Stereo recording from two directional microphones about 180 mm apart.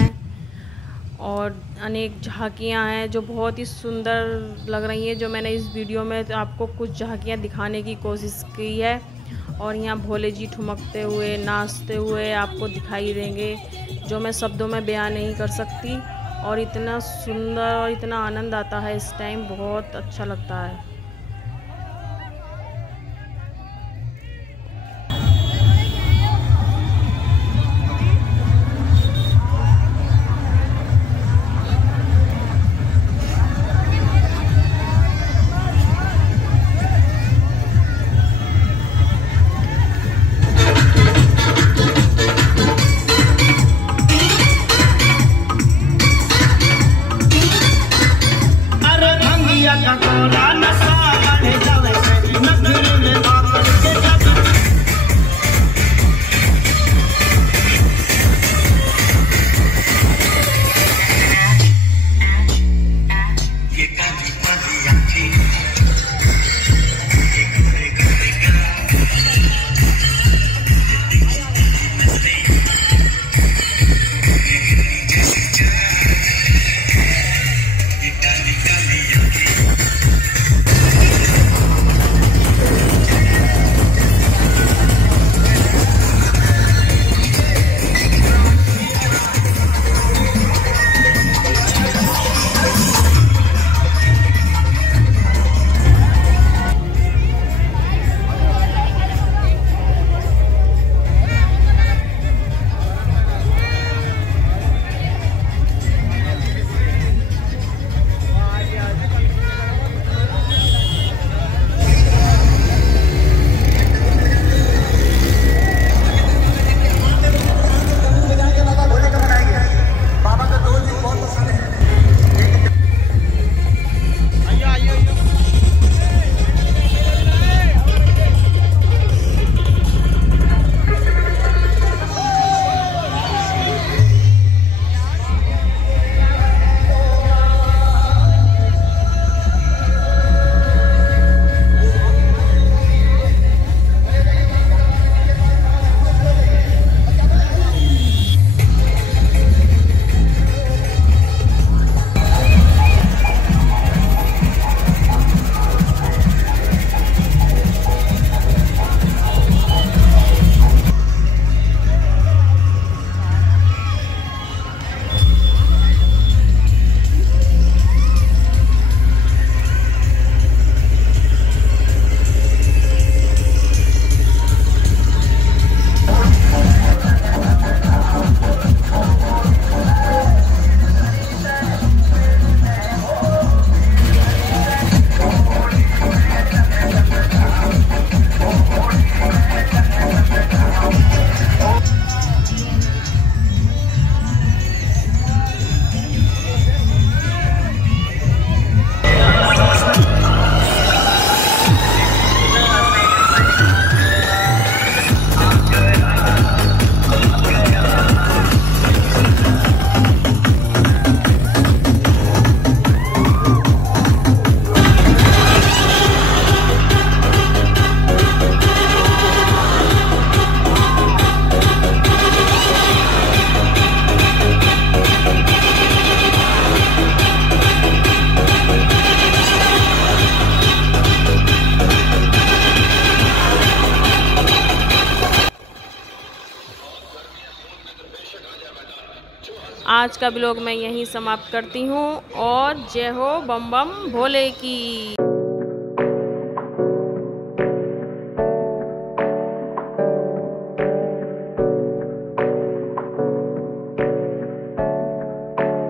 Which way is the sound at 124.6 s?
Centre (ahead or behind).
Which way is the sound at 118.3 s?
30° left (ahead or behind).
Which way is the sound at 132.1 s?
35° left (ahead or behind).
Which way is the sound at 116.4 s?
55° left (ahead or behind).